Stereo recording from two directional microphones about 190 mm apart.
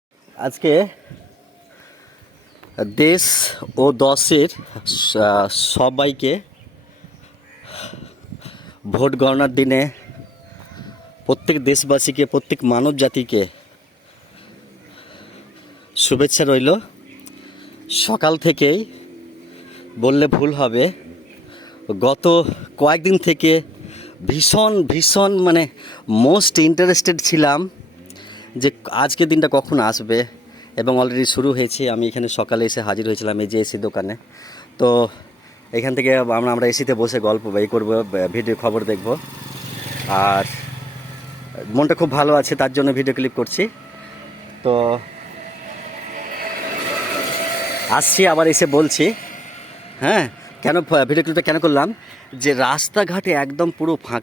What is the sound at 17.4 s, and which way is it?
Whispering, 30° left (ahead or behind).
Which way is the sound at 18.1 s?
25° left (ahead or behind).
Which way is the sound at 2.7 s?
20° left (ahead or behind).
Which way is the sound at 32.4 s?
25° left (ahead or behind).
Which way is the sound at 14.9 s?
25° left (ahead or behind).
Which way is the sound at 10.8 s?
25° left (ahead or behind).